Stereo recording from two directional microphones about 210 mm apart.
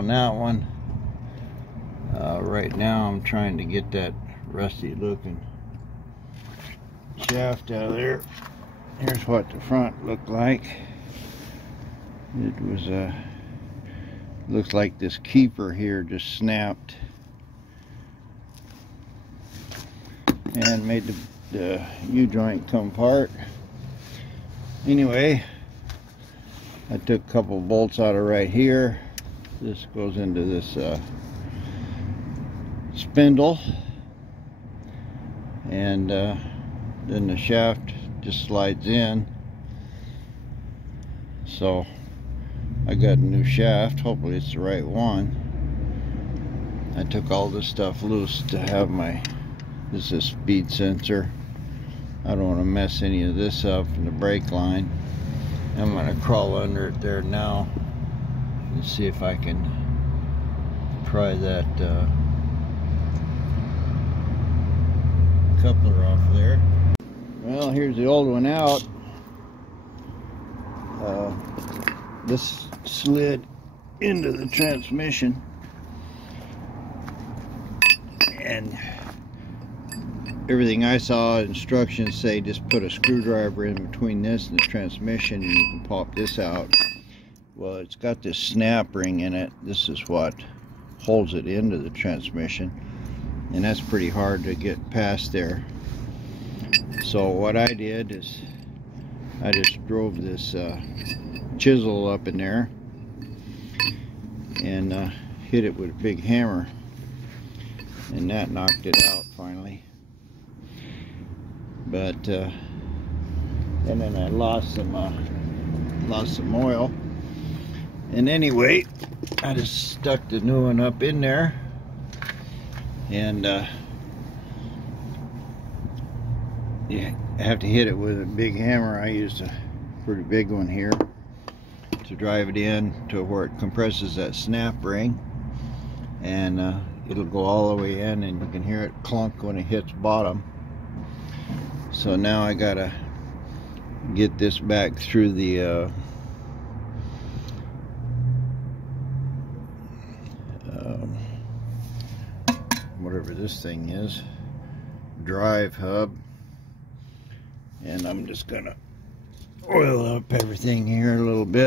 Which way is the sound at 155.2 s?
15° left (ahead or behind).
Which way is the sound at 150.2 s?
5° left (ahead or behind).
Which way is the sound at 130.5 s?
20° left (ahead or behind).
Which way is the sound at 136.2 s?
5° right (ahead or behind).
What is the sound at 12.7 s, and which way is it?
Speech, 10° right (ahead or behind).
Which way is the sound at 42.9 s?
Centre (ahead or behind).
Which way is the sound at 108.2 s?
5° right (ahead or behind).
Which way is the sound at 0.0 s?
10° left (ahead or behind).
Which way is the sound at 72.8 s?
10° left (ahead or behind).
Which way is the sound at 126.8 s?
5° left (ahead or behind).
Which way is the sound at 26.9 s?
10° left (ahead or behind).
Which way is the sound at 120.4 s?
10° right (ahead or behind).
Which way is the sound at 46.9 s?
Centre (ahead or behind).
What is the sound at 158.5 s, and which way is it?
Speech, 40° left (ahead or behind).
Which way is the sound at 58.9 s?
20° left (ahead or behind).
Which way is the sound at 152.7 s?
20° left (ahead or behind).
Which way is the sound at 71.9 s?
25° right (ahead or behind).